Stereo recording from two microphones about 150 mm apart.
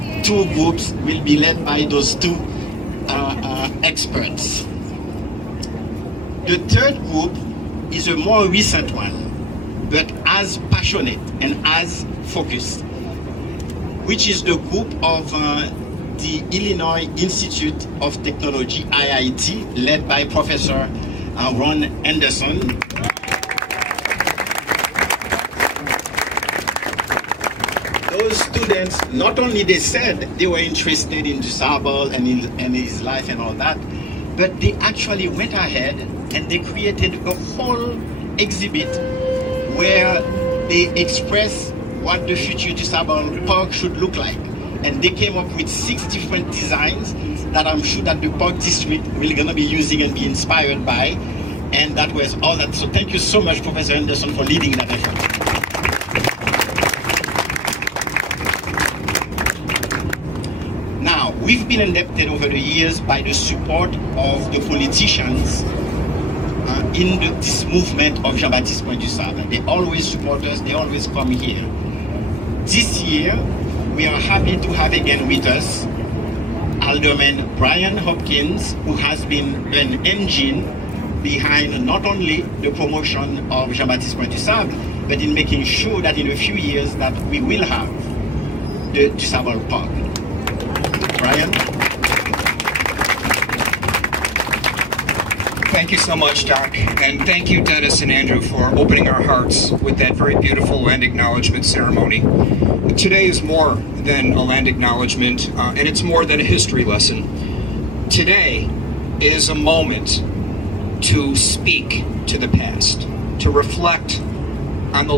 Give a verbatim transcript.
two groups will be led by those two uh, uh, experts. The third group is a more recent one, but as passionate and as focused, which is the group of uh, the Illinois Institute of Technology, I I T, led by Professor uh, Ron Anderson. Those students, not only they said they were interested in Zabel and, in, and his life and all that, but they actually went ahead and they created a whole exhibit where they express what the future Zabel park should look like. And they came up with six different designs that I'm sure that the park district will gonna be using and be inspired by. And that was all that. So thank you so much, Professor Anderson, for leading that effort. Now, we've been indebted over the years by the support of the politicians uh, in the, this movement of Jean-Baptiste Point-du-Sable. They always support us, they always come here. This year, we are happy to have again with us Alderman Brian Hopkins, who has been an engine behind not only the promotion of Jean-Baptiste Point-du-Sable, but in making sure that in a few years that we will have the DuSable Park. Brian? Thank you so much, Doc, and thank you, Dennis and Andrew, for opening our hearts with that very beautiful land acknowledgement ceremony. Today is more than a land acknowledgement, uh, and it's more than a history lesson. Today is a moment to speak to the past, to reflect on the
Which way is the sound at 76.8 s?
55° left (ahead or behind).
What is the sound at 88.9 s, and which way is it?
A man's voice, 55° left (ahead or behind).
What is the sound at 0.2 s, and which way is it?
Speech, 35° left (ahead or behind).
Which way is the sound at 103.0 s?
45° left (ahead or behind).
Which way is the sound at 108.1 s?
40° left (ahead or behind).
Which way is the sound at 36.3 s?
45° left (ahead or behind).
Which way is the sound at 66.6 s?
45° left (ahead or behind).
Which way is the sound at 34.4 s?
90° left.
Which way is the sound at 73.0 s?
55° left (ahead or behind).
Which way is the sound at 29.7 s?
65° left (ahead or behind).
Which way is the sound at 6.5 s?
30° left (ahead or behind).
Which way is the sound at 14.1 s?
40° left (ahead or behind).